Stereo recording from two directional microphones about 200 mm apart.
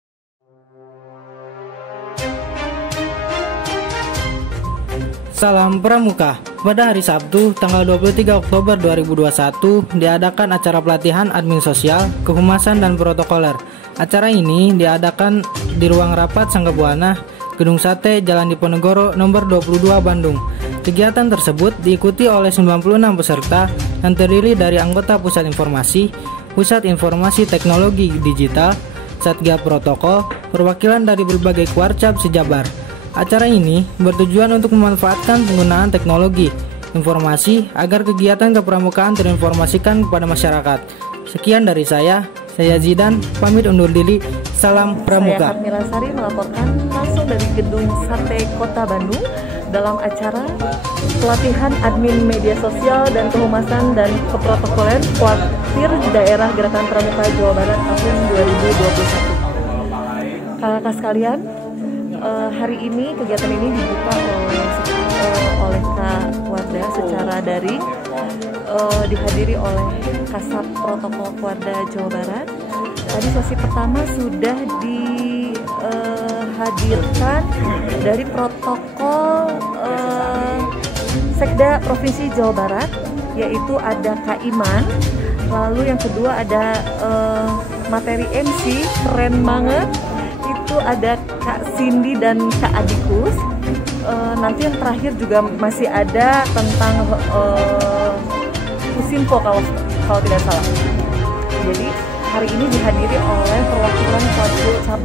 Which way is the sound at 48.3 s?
Centre (ahead or behind).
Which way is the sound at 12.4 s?
45° right (ahead or behind).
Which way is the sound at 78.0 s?
Centre (ahead or behind).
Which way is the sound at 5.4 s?
40° right (ahead or behind).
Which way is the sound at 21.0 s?
40° right (ahead or behind).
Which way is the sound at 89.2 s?
5° left (ahead or behind).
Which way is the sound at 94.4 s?
Centre (ahead or behind).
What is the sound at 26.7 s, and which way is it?
Speech, 45° right (ahead or behind).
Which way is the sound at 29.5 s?
50° right (ahead or behind).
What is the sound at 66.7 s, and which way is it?
Speech, centre (ahead or behind).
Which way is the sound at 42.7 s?
40° right (ahead or behind).